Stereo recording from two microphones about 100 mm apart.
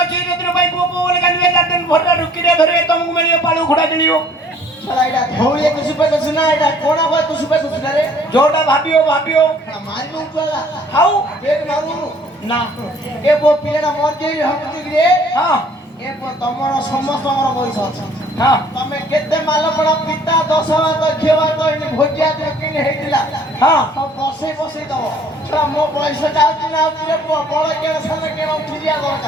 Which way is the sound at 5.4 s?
50° left (ahead or behind).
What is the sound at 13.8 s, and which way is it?
Speech, 55° left (ahead or behind).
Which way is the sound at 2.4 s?
50° left (ahead or behind).